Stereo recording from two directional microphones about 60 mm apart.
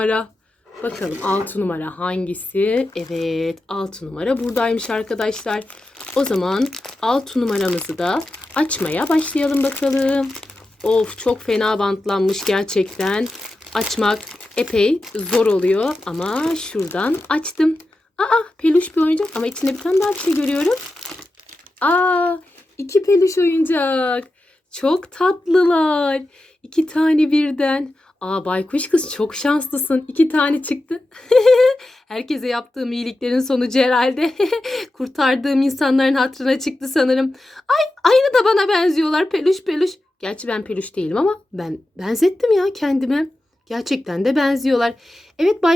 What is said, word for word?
Bakalım altı numara hangisi? Evet, altı numara buradaymış arkadaşlar. O zaman altı numaramızı da açmaya başlayalım bakalım. Of, çok fena bantlanmış gerçekten. Açmak epey zor oluyor ama şuradan açtım. Aa, peluş bir oyuncak ama içinde bir tane daha bir şey görüyorum. Aa, iki peluş oyuncak. Çok tatlılar. İki tane birden. Aa, baykuş kız çok şanslısın. İki tane çıktı. Herkese yaptığım iyiliklerin sonucu herhalde. Kurtardığım insanların hatırına çıktı sanırım. Ay, aynı da bana benziyorlar. Peluş peluş. Gerçi ben peluş değilim ama ben benzettim ya kendime. Gerçekten de benziyorlar. Evet, bay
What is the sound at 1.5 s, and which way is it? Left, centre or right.
Speech, left.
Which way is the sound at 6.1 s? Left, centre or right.
Centre.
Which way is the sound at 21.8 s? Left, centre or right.
Left.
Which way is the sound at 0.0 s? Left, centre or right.
Left.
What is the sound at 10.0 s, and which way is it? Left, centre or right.
Speech, centre.